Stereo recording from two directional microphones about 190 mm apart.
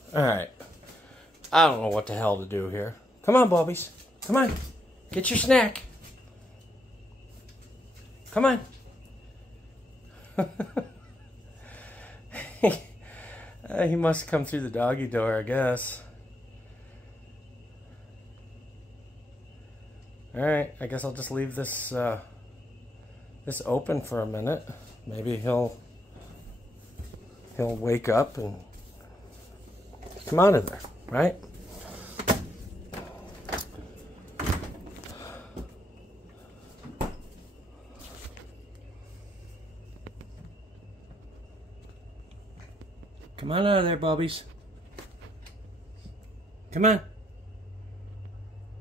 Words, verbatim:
Alright. I don't know what the hell to do here. Come on, Bobbies. Come on. Get your snack. Come on. uh, he must come through the doggy door, I guess. Alright, I guess I'll just leave this uh, this open for a minute. Maybe he'll he'll wake up and come out of there, right? Come on out of there, Bobbies. Come on.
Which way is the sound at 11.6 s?
10° left (ahead or behind).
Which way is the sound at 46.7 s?
40° right (ahead or behind).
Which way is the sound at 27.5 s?
15° left (ahead or behind).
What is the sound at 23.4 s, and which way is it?
Speech, 10° left (ahead or behind).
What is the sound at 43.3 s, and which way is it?
Speech, 25° right (ahead or behind).